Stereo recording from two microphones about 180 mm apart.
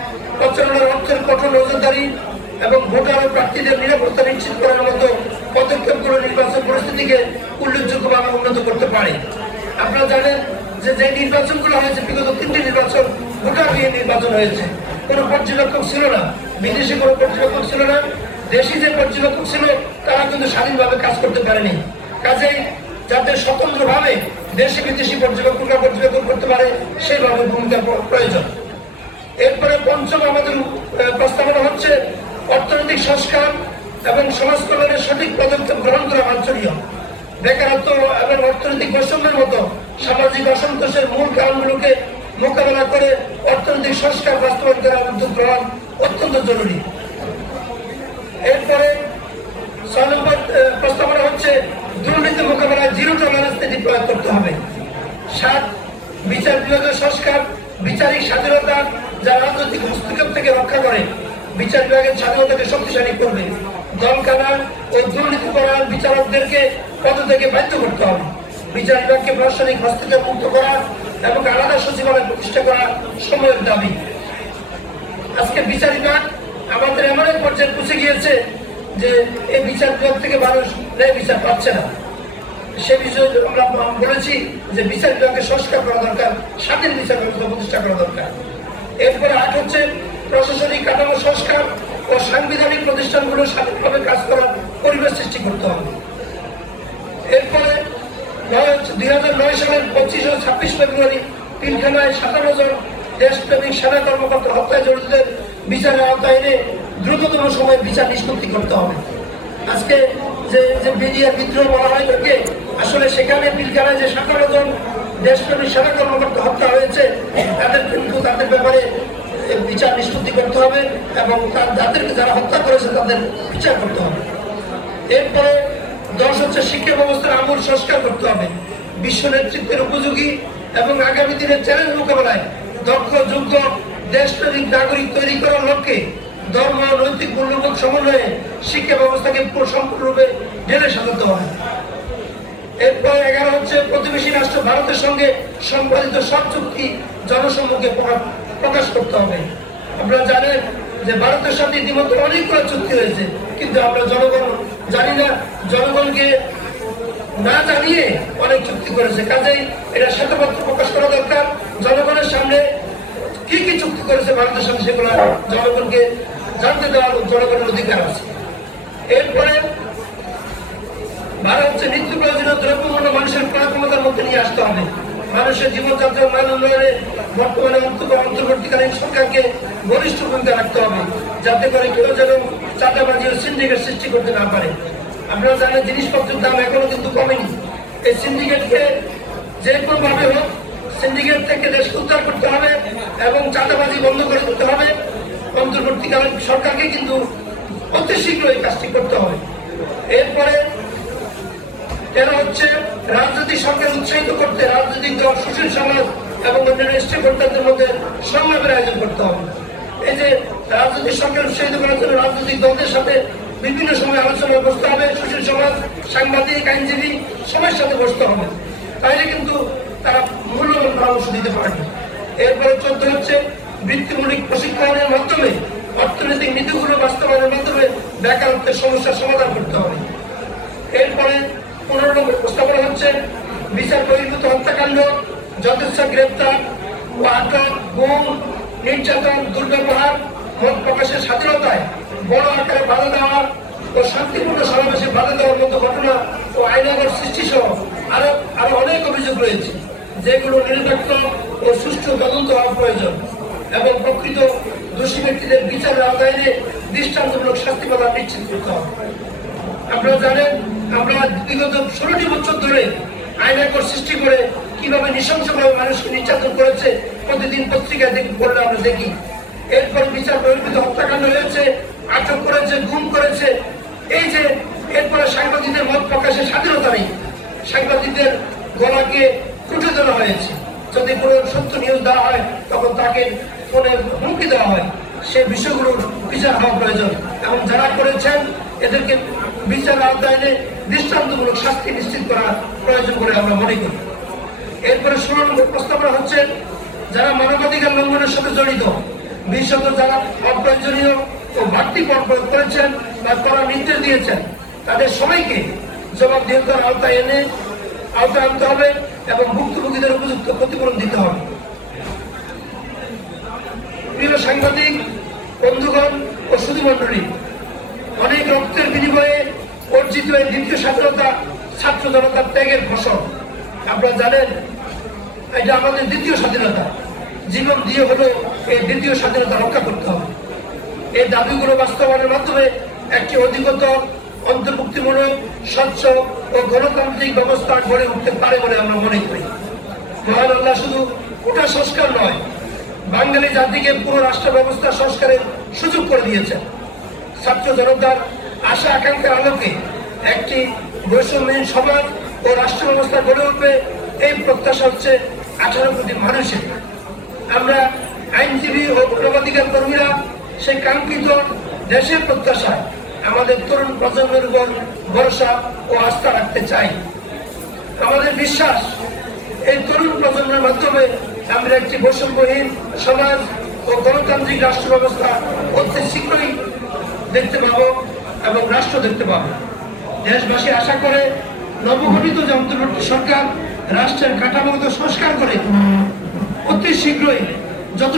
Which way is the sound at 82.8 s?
75° left (ahead or behind).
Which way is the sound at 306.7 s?
70° left (ahead or behind).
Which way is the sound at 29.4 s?
75° left (ahead or behind).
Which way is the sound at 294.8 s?
75° left (ahead or behind).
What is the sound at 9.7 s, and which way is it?
A man's voice, 75° left (ahead or behind).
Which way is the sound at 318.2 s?
65° left (ahead or behind).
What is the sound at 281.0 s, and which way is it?
Speech, 70° left (ahead or behind).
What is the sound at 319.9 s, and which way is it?
A man's voice, 70° left (ahead or behind).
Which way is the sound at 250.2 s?
70° left (ahead or behind).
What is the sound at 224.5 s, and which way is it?
A man's voice, 75° left (ahead or behind).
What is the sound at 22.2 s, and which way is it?
A man's voice, 80° left.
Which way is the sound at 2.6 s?
75° left (ahead or behind).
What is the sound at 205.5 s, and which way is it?
A man's voice, 70° left (ahead or behind).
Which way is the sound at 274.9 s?
75° left (ahead or behind).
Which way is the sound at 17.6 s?
75° left (ahead or behind).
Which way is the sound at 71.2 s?
75° left (ahead or behind).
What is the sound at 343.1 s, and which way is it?
A man's voice, 70° left (ahead or behind).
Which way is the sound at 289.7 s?
70° left (ahead or behind).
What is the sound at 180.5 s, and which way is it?
A man's voice, 75° left (ahead or behind).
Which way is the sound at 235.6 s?
75° left (ahead or behind).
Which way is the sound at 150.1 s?
75° left (ahead or behind).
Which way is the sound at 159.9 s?
75° left (ahead or behind).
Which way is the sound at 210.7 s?
75° left (ahead or behind).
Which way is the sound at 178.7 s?
75° left (ahead or behind).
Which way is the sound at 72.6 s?
70° left (ahead or behind).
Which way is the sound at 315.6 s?
70° left (ahead or behind).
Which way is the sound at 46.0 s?
75° left (ahead or behind).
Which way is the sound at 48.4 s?
75° left (ahead or behind).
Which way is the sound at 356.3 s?
75° left (ahead or behind).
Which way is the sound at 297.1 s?
70° left (ahead or behind).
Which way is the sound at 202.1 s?
75° left (ahead or behind).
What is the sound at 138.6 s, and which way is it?
A man's voice, 75° left (ahead or behind).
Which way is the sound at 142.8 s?
75° left (ahead or behind).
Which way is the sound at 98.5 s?
75° left (ahead or behind).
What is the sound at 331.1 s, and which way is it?
A man's voice, 70° left (ahead or behind).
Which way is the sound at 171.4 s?
70° left (ahead or behind).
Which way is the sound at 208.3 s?
70° left (ahead or behind).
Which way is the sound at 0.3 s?
75° left (ahead or behind).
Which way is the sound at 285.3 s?
70° left (ahead or behind).